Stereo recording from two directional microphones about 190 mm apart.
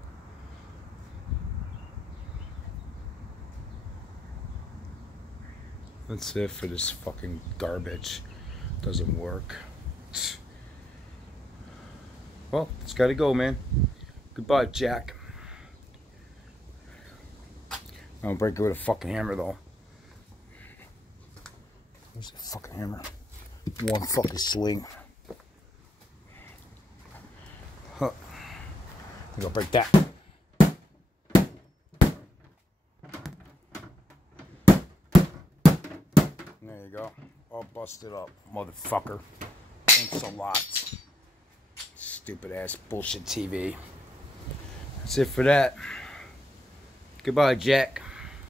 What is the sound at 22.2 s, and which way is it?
Speech, 20° left (ahead or behind).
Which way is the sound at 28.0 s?
Centre (ahead or behind).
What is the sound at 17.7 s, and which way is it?
Speech, 5° left (ahead or behind).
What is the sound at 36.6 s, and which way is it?
Speech, 10° left (ahead or behind).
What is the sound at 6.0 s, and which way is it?
Speech, centre (ahead or behind).